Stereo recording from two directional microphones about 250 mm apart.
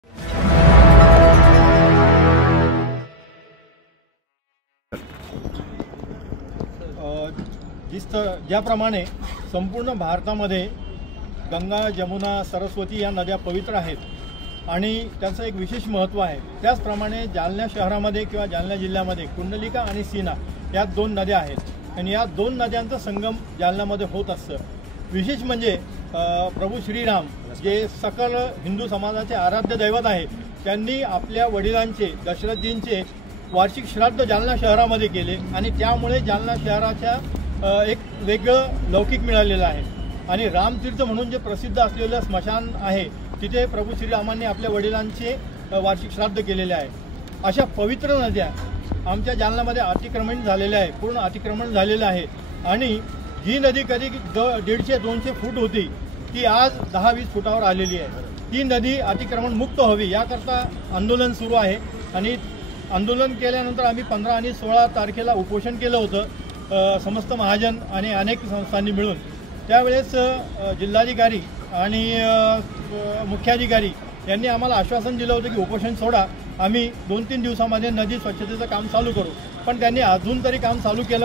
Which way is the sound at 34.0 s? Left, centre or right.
Right.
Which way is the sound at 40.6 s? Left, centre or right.
Right.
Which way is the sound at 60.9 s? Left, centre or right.
Right.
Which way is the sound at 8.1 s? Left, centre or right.
Right.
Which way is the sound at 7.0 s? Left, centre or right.
Right.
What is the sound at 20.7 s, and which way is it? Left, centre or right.
Speech, right.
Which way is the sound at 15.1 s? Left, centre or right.
Right.